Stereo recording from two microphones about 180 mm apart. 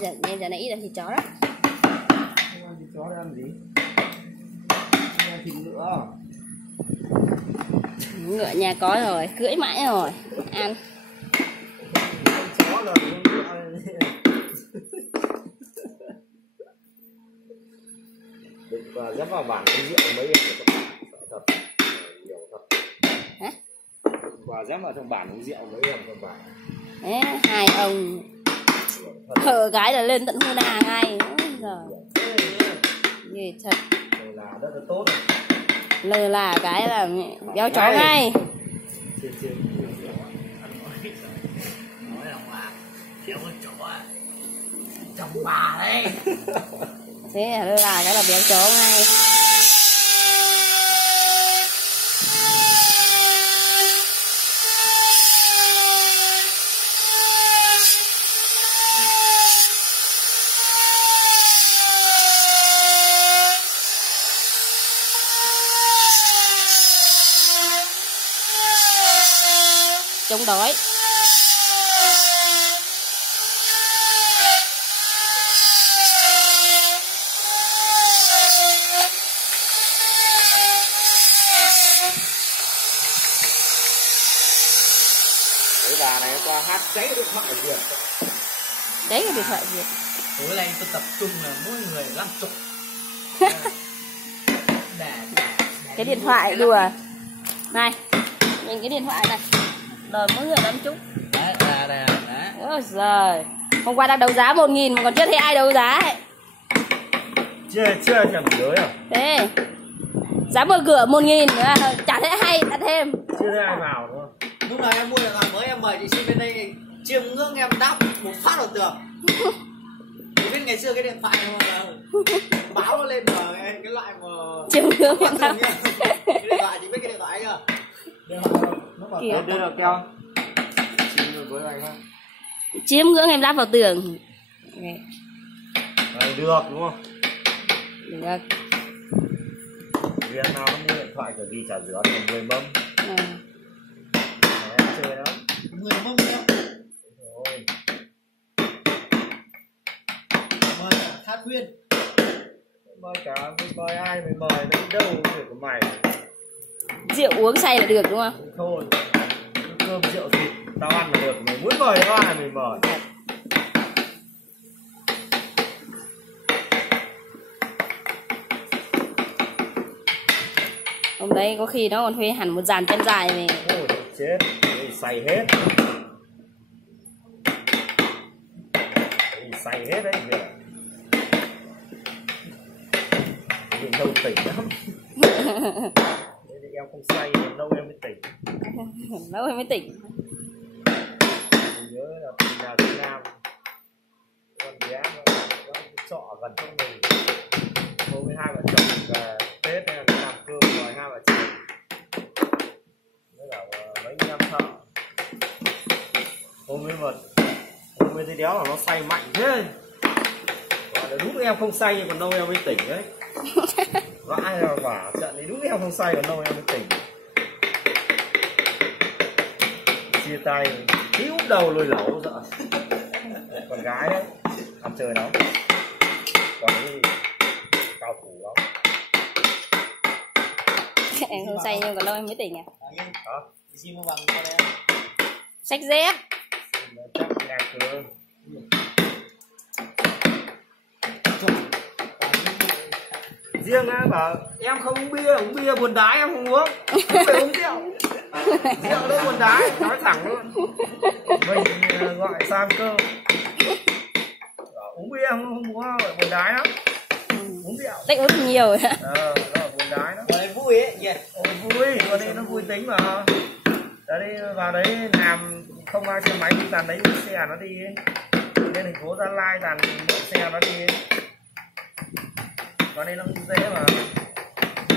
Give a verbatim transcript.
Giờ, giờ này ít là thịt chó đó. Thịt chó để làm gì? Thịt ngựa. Ngựa nhà có rồi, cưỡi mãi rồi, ăn. Chó rồi, và dám vào bản cái rượu mấy người sợ thật, nhiều thật. Hả? Và dám vào trong bản uống rượu mấy lần trong bản. Đấy, hai ông thở gái là lên tận Hô Đà ngay. Giờ gì thật. Lờ là rất là tốt. Lờ là cái là béo chó ngay. Nói là mà thiếu con chó chồng bà đấy. Thế lờ là cái là béo chó ngay. Chống đói. Cái bà này qua hát cháy cái điện thoại Việt. Cháy cái điện thoại Việt. Tối nay tôi tập trung là mỗi người năm chục. Cái điện thoại đùa. Này, nhìn cái điện thoại này. Đời mỗi người năm chút. Đấy, đây, đây, đấy. Ôi giời. Hôm qua đang đấu giá một nghìn mà còn chưa thấy ai đấu giá ấy. Chưa, chưa chẳng giới à? Thế. Giá mở cửa một nghìn nữa, chả thấy hay đặt thêm. Chưa thấy ai vào đúng không? Lúc nào em mua được hàng mới em mời chị xin bên đây chiêm ngưỡng em đắp một phát vào tường. Chị biết ngày xưa cái điện thoại mà báo nó lên mà cái, cái loại mà chiêm ngưỡng em đắp. Cái điện thoại, chị biết cái điện thoại chưa? Kìa. Đây là keo. Chiếm ngưỡng em đáp vào tường. Này, được đúng không? Được. Việc nào mua điện thoại kiểu gì chả rửa được mười mâm. À. Đấy, chơi đó. mười mâm nữa. Rồi. Mời cả Khát Huyên. Mời cả, mời ai mày mời nó đi đâu việc của mày. Rượu uống say là được đúng không? Thôi, cơm rượu thịt tao ăn là được, mày muốn mời tao ăn là mày mời. Hôm đấy có khi nó còn thuê hẳn một dàn chân dài này. Ôi chết, say hết. Say hết đấy kìa. Nhìn đâu tỉnh lắm. Em không say, lâu em mới tỉnh. Lâu em mới tỉnh. Nhớ là từ nào Việt Nam con bé nó có trọ gần trong mình. Hôm với hai vợ chồng về Tết này là làm cơm rồi hai vợ chồng. Với cả mấy anh em thợ. Hôm với vật hôm với thấy đéo là nó say mạnh thế. Còn lúc em không say còn lâu em mới tỉnh đấy. Vãi ra quả trận này đúng em không say còn đâu em mới tỉnh. Chia tay tí úp đầu lôi lẩu sợ. Con gái đấy ăn chơi lắm. Còn cái cao thủ lắm. Em không say nhưng còn đâu em mới tỉnh à? Hả? Xin mua bằng con em. Xách dép. Chắc nhà cửa. Riêng á bảo em không uống bia, uống bia buồn đái em không uống. Không phải uống rượu. Rượu đấy buồn đái, nói thẳng luôn. Mình gọi sang cơm. Uống bia không, không uống buồn đái lắm. Uống rượu. Tích uống nhiều rồi á. Ờ, nó buồn đái lắm. Còn vui ấy, nhỉ? Ồ, vui, còn đây nó vui tính mà. Đấy vào đấy làm không ai xe máy đi dàn đấy xe nó đi ấy. Lên thành phố Gia Lai dàn xe nó đi ấy. Còn đây nó cũng dễ mà.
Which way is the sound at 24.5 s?
45° right (ahead or behind).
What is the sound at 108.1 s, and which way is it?
Chopping, 10° right (ahead or behind).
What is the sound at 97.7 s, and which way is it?
Speech, 10° left (ahead or behind).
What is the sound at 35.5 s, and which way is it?
Dishes, 15° right (ahead or behind).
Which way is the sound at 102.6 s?
5° right (ahead or behind).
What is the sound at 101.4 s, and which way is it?
Hammer, 60° left (ahead or behind).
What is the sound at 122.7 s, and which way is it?
Speech, 60° left (ahead or behind).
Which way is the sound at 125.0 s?
Centre (ahead or behind).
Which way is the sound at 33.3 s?
5° left (ahead or behind).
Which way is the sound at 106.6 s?
50° left (ahead or behind).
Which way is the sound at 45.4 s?
20° right (ahead or behind).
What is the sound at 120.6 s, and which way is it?
Speech, 65° left (ahead or behind).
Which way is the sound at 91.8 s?
20° right (ahead or behind).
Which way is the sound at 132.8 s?
15° left (ahead or behind).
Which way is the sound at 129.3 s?
30° right (ahead or behind).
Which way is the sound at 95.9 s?
10° left (ahead or behind).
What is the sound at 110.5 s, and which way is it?
Speech, centre (ahead or behind).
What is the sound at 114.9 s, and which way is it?
Speech, 65° left (ahead or behind).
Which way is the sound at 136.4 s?
10° right (ahead or behind).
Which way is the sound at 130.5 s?
50° left (ahead or behind).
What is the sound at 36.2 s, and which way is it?
Speech, 5° left (ahead or behind).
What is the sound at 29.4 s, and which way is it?
Speech, 5° left (ahead or behind).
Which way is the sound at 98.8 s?
Centre (ahead or behind).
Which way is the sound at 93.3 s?
Centre (ahead or behind).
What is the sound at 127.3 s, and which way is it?
Speech, 65° left (ahead or behind).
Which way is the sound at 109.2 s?
Centre (ahead or behind).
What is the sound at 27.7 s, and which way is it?
Speech, centre (ahead or behind).